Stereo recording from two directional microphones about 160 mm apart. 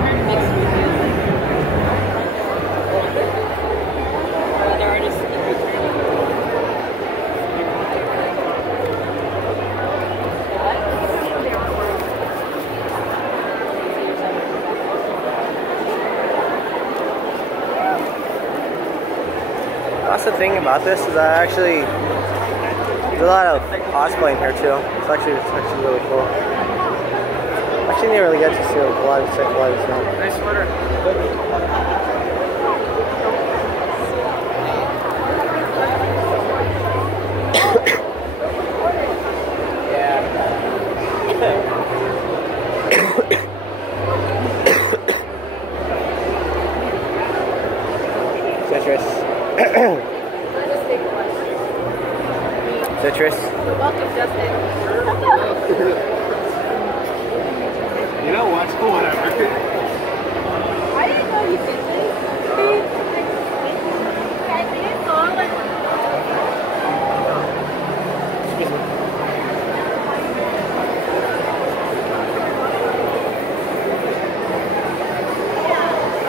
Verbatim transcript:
That's the thing about this is that actually there's a lot of cosplaying here too. It's actually it's actually really cool. Actually, didn't really get to see a lot of sick lives now. Nice sweater. Citrus. Citrus. You're welcome, Justin. You know what? Whatever. I didn't know you did this. Excuse me.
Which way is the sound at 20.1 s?
15° left (ahead or behind).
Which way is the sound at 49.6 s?
45° left (ahead or behind).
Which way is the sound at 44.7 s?
30° left (ahead or behind).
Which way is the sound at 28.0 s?
25° left (ahead or behind).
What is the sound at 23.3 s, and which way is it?
Speech, 20° left (ahead or behind).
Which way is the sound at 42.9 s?
35° left (ahead or behind).